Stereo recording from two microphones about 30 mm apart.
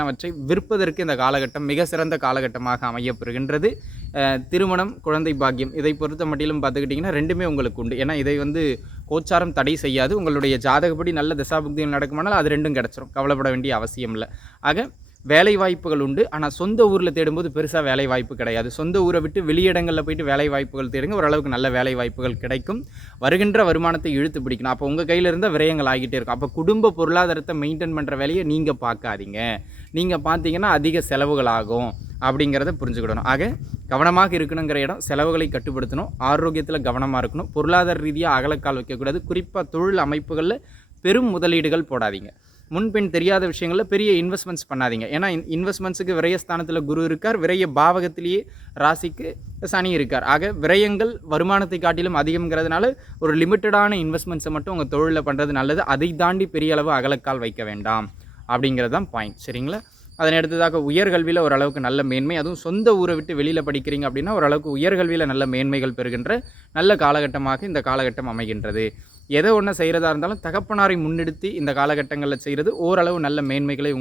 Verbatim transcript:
அவற்றை விற்பதற்கு இந்த காலகட்டம் மிக சிறந்த காலகட்டமாக அமையப்பெறுகின்றது. திருமணம், குழந்தை பாக்கியம் இதை பொறுத்த மட்டிலும் பார்த்துக்கிட்டிங்கன்னா ரெண்டுமே உங்களுக்கு உண்டு. ஏன்னா இதை வந்து கோச்சாரம் தடை செய்யாது. உங்களுடைய ஜாதகப்படி நல்ல தசாபுக்திகள் நடக்குமானால் அது ரெண்டும் கிடச்சிரும், கவலைப்பட வேண்டிய அவசியம் இல்லை. ஆக வேலை வாய்ப்புகள் உண்டு. ஆனால் சொந்த ஊரில் தேடும்போது பெருசாக வேலை வாய்ப்பு கிடையாது. சொந்த ஊரை விட்டு வெளியிடங்களில் போயிட்டு வேலை வாய்ப்புகள் தேடுங்க, ஓரளவுக்கு நல்ல வேலை வாய்ப்புகள் கிடைக்கும். வருகின்ற வருமானத்தை இழுத்து பிடிக்கணும். அப்போ உங்கள் கையில் இருந்தால் விரயங்கள் ஆகிட்டே இருக்கும். அப்போ குடும்ப பொருளாதாரத்தை மெயின்டைன் பண்ணுற வேலையை நீங்கள் பார்க்காதீங்க. நீங்கள் பார்த்தீங்கன்னா அதிக செலவுகள் ஆகும் அப்படிங்கிறத புரிஞ்சுக்கிடணும். ஆக கவனமாக இருக்கணுங்கிற இடம் செலவுகளை கட்டுப்படுத்தணும், ஆரோக்கியத்தில் கவனமாக இருக்கணும், பொருளாதார ரீதியாக அகலக்கால் வைக்கக்கூடாது. குறிப்பாக தொழில் அமைப்புகளில் பெரும் முதலீடுகள் போடாதீங்க. முன்பின் தெரியாத விஷயங்களில் பெரிய இன்வெஸ்ட்மெண்ட்ஸ் பண்ணாதீங்க. ஏன்னா இன்வெஸ்ட்மெண்ட்ஸுக்கு விரயஸ்தானத்தில் குரு இருக்கார், விரய பாவகத்திலேயே ராசிக்கு சனி இருக்கார். ஆக விரயங்கள் வருமானத்தை காட்டிலும் அதிகம்ங்கிறதுனால ஒரு லிமிட்டடான இன்வெஸ்ட்மெண்ட்ஸை மட்டும் உங்கள் தொழிலில் பண்ணுறது நல்லது. அதை தாண்டி பெரிய அளவு அகலக்கால் வைக்க வேண்டாம் அப்படிங்கிறது தான் பாயிண்ட். சரிங்களா? அதனை அடுத்ததாக உயர்கல்வியில் ஓரளவுக்கு நல்ல மேன்மை, அதுவும் சொந்த ஊரை விட்டு வெளியில் படிக்கிறீங்க அப்படின்னா ஓரளவுக்கு உயர்கல்வியில் நல்ல மேன்மைகள் பெறுகின்ற நல்ல காலகட்டமாக இந்த காலகட்டம் அமைகின்றது. எதை ஒன்று செய்கிறதா இருந்தாலும் தகப்பனாரை முன்னெடுத்து இந்த காலகட்டங்களில் செய்கிறது ஓரளவு நல்ல மேன்மைகளை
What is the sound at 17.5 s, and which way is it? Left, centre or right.
A man's voice, left.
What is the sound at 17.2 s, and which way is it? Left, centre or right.
Speech, left.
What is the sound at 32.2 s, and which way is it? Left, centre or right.
A man's voice, left.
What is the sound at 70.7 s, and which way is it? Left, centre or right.
A man's voice, left.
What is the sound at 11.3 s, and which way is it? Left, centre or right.
A man's voice, left.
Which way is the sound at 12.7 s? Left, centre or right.
Left.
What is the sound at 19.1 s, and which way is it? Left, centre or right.
Speech, left.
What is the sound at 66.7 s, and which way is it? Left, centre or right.
A man's voice, left.